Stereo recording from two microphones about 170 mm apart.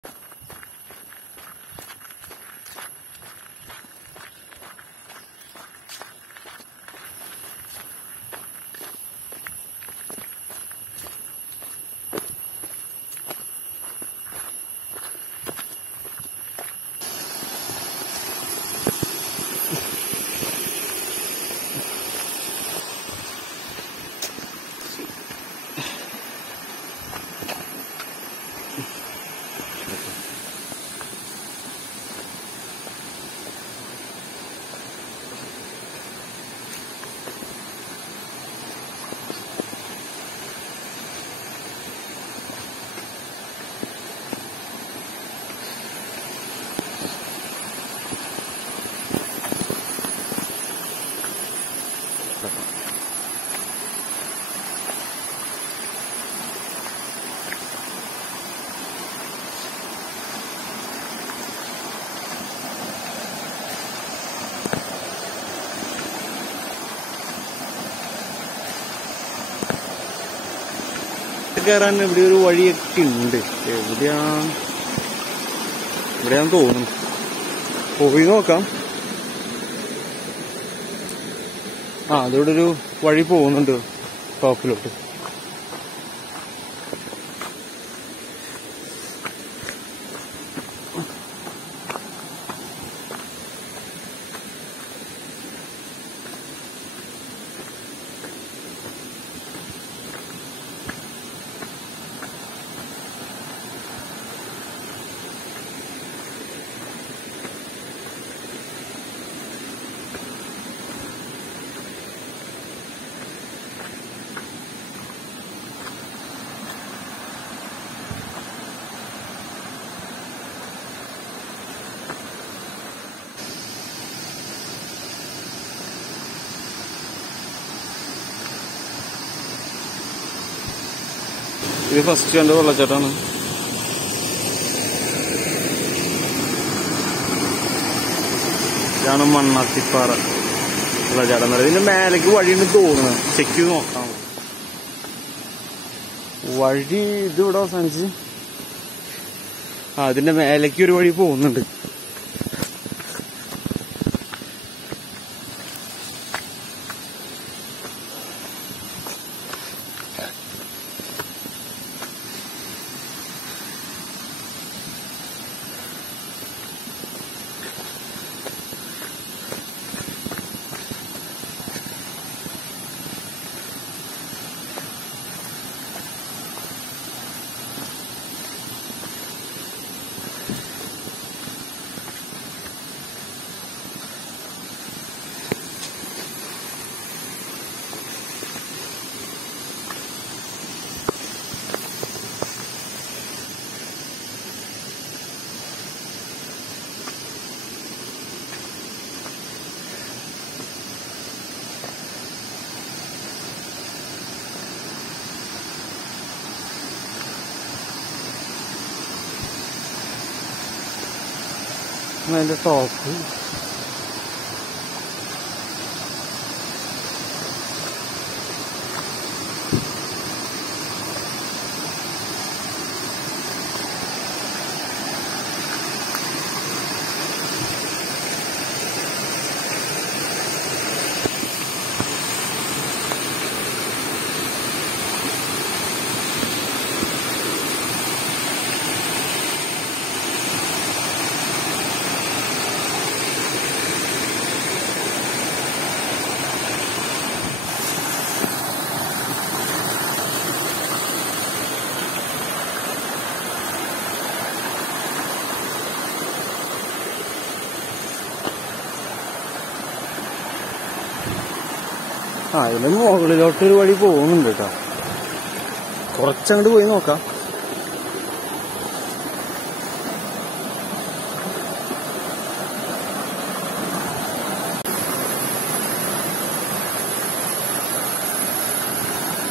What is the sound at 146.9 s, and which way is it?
Speech, 10° left (ahead or behind).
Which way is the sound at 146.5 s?
Centre (ahead or behind).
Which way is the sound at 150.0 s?
Centre (ahead or behind).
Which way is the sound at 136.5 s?
10° left (ahead or behind).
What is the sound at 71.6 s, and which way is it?
Speech, 5° left (ahead or behind).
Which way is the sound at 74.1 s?
10° left (ahead or behind).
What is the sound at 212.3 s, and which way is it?
Speech, 10° left (ahead or behind).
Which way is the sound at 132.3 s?
5° left (ahead or behind).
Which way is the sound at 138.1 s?
10° left (ahead or behind).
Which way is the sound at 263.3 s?
Centre (ahead or behind).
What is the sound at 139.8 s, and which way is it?
Speech, 10° left (ahead or behind).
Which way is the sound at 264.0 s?
20° left (ahead or behind).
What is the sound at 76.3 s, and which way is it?
Speech, 10° left (ahead or behind).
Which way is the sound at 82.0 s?
5° left (ahead or behind).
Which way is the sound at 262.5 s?
20° left (ahead or behind).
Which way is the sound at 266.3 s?
20° left (ahead or behind).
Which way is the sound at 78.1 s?
20° left (ahead or behind).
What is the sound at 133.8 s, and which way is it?
Vehicle, 45° left (ahead or behind).